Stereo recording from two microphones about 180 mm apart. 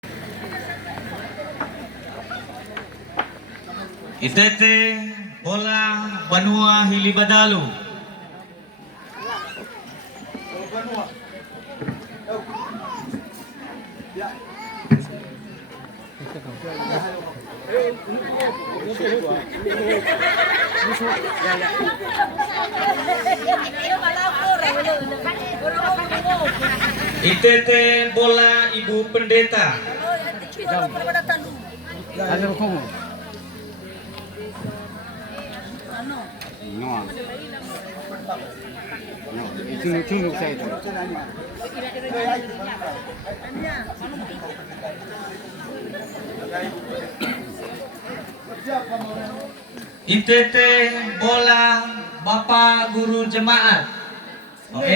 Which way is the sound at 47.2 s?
30° left (ahead or behind).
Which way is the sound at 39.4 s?
45° left (ahead or behind).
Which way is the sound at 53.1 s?
20° left (ahead or behind).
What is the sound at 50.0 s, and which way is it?
A man's voice, 25° left (ahead or behind).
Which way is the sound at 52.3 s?
15° left (ahead or behind).